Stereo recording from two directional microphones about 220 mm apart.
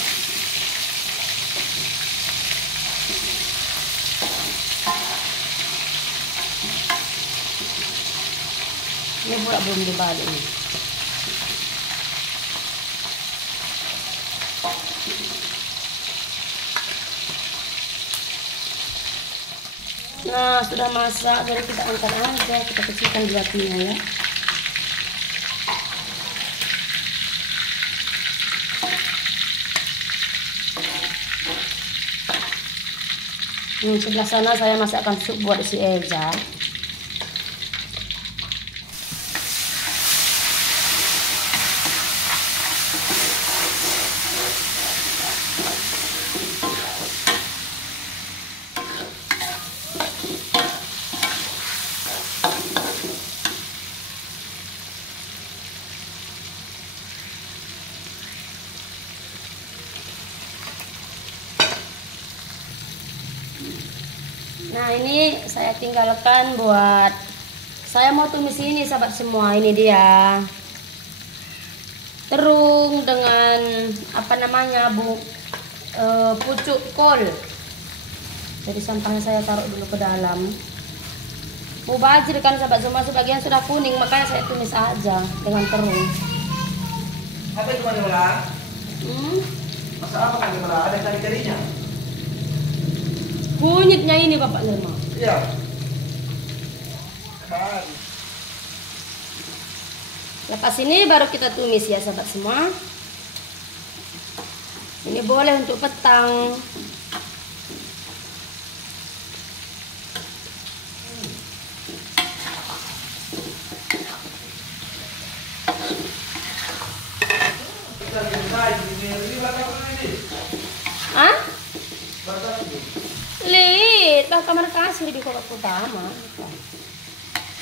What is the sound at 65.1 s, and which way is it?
Speech, 45° right (ahead or behind).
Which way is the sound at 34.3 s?
20° left (ahead or behind).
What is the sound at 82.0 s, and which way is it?
A woman's voice, 40° right (ahead or behind).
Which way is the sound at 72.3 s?
45° right (ahead or behind).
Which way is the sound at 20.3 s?
10° left (ahead or behind).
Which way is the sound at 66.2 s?
30° right (ahead or behind).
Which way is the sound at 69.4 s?
45° right (ahead or behind).